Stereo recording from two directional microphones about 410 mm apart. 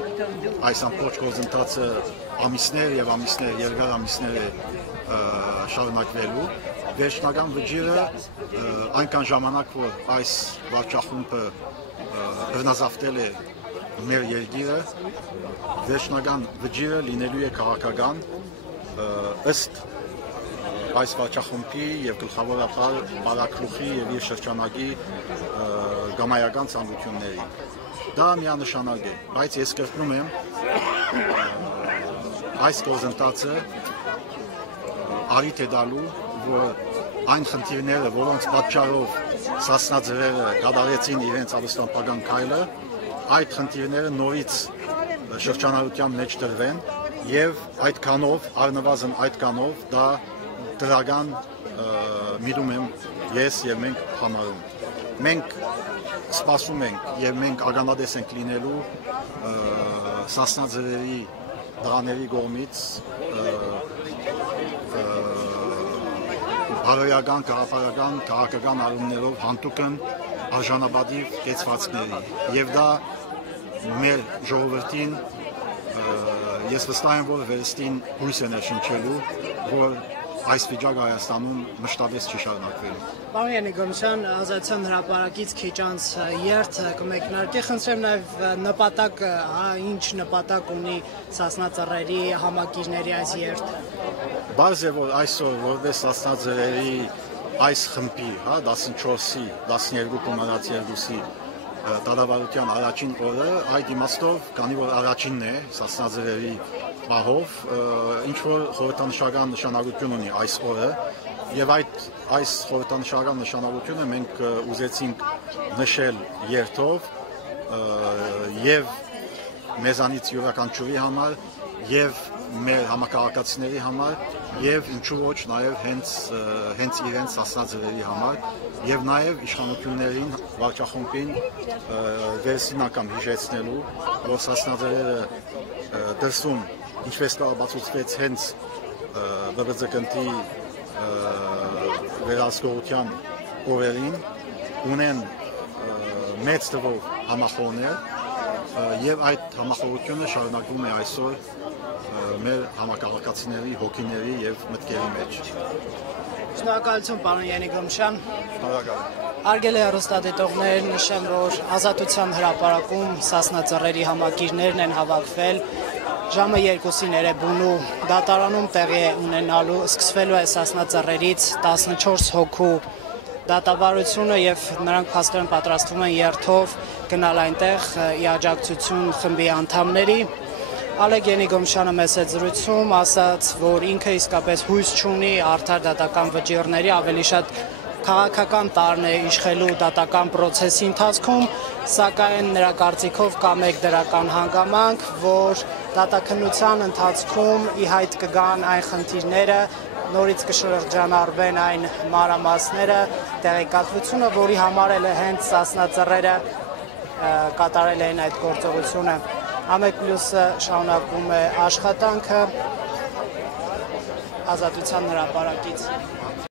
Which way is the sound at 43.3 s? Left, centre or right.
Right.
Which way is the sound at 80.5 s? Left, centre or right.
Right.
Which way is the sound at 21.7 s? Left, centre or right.
Right.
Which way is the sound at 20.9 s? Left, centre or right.
Right.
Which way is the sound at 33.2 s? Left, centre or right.
Right.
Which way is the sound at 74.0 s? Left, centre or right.
Right.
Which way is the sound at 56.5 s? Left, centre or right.
Right.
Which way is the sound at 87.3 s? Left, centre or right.
Right.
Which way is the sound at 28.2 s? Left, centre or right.
Right.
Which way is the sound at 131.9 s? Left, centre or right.
Right.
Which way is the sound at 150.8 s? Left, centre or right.
Right.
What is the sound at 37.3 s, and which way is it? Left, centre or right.
Speech, right.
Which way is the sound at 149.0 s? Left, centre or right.
Right.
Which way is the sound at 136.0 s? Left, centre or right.
Right.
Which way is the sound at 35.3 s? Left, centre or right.
Right.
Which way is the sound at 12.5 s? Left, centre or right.
Right.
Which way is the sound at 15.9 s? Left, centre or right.
Right.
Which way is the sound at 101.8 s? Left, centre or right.
Right.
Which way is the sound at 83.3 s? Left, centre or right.
Right.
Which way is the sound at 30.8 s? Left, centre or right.
Right.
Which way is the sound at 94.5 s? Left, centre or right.
Right.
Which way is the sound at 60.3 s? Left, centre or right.
Right.